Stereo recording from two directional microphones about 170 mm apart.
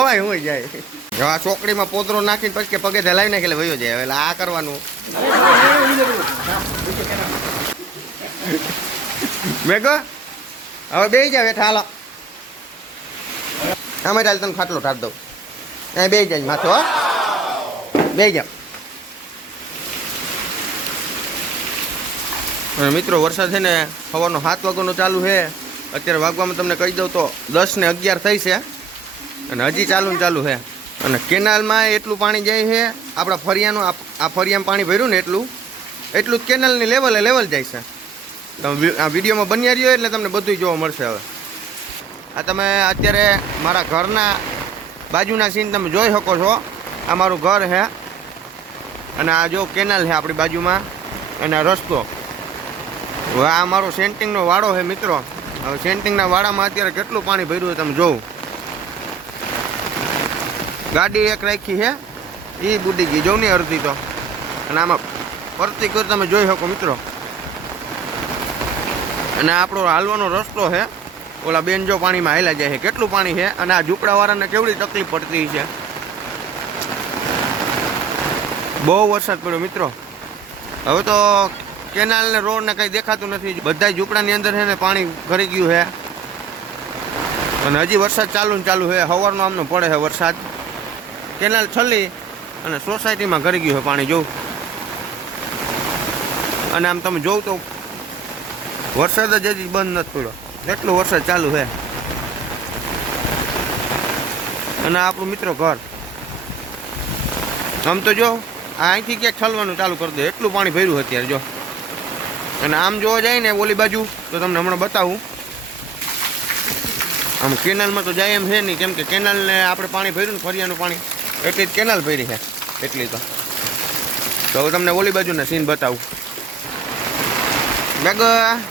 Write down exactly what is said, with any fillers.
હોય હોય જાય આ ચોકડીમાં પોતરો નાખીને પછી પગે ધલાવી નાખે એટલે વયો જાય એટલે આ કરવાનું મેઘો હવે બે જાવ એટલે હાલો આમાં ચાલ તને ખાટલો ઠાર દઉં એ બે જાય માથો બે જાવ મિત્રો વરસાદ છે ને સવારનો સાત વાગ્યાનો ચાલુ છે અત્યારે વાગવામાં તમને કહી દઉં તો દસ ને અગિયાર થઈ છે અને હજી ચાલુ ને ચાલુ છે અને કેનાલમાં એટલું પાણી જાય છે આપણા ફરિયાનું આ ફરિયામાં પાણી ભર્યું ને એટલું એટલું જ કેનાલની લેવલે લેવલ જાય છે આ વિડીયોમાં બન્યા રહ્યો એટલે તમને બધું જોવા મળશે હવે આ તમે અત્યારે મારા ઘરના બાજુના સીન તમે જોઈ શકો છો આ મારું ઘર છે અને આ જો કેનાલ છે આપણી બાજુમાં અને આ રસ્તો હવે આ મારો સેન્ટિંગનો વાડો છે મિત્રો હવે સેન્ટિંગના વાડામાં અત્યારે કેટલું પાણી ભર્યું તમે જોવું ગાડી એક રાખી છે એ બુડી ગઈ જોઉં નહીં અડધી તો અને આમાં ફરતી કર તમે જોઈ શકો મિત્રો અને આપણો હાલવાનો રસ્તો છે ઓલા બેન જો પાણીમાં હાલ્યા જાય છે કેટલું પાણી છે અને આ ઝૂંપડાવાળાને કેવડી તકલીફ પડતી છે બહુ વરસાદ પડ્યો મિત્રો હવે તો કેનાલ ને રોડ ને કંઈ દેખાતું નથી બધા ઝૂંપડાની અંદર છે ને પાણી ભરી ગયું છે અને હજી વરસાદ ચાલુ ને ચાલુ છે સવારનો આમનો પડે છે વરસાદ કેનાલ છલ્લી અને સોસાયટીમાં ઘરી ગયું છે પાણી જોવું અને આમ તમે જોવું તો વરસાદ જ હજી બંધ નથી પડ્યો એટલો વરસાદ ચાલુ છે અને આપણું મિત્રો ઘર આમ તો જો અહીંથી ક્યાંક ઠલવાનું ચાલુ કરી દે એટલું પાણી ભર્યું અત્યારે જો અને આમ જોવા જાય ને ઓલી બાજુ તો તમને હમણાં બતાવું આમ કેનાલમાં તો જાય એમ છે નહીં કેમ કે કેનાલને આપણે પાણી ભર્યું ને ફરિયાનું પાણી એટલી જ કેનાલ ભરી છે એટલી તો તો હવે તમને ઓલી બાજુના સીન બતાવું બેગ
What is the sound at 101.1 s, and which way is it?
Speech, 5° right (ahead or behind).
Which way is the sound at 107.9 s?
5° left (ahead or behind).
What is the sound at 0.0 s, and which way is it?
Speech, centre (ahead or behind).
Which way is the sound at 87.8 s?
10° right (ahead or behind).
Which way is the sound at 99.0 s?
10° right (ahead or behind).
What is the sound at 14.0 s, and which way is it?
Speech, 15° left (ahead or behind).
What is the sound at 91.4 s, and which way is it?
Speech, 15° right (ahead or behind).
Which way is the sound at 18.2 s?
20° left (ahead or behind).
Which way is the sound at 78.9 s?
10° right (ahead or behind).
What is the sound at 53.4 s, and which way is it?
Speech, centre (ahead or behind).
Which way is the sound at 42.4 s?
5° right (ahead or behind).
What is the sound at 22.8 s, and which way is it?
Speech, centre (ahead or behind).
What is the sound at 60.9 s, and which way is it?
Speech, 5° right (ahead or behind).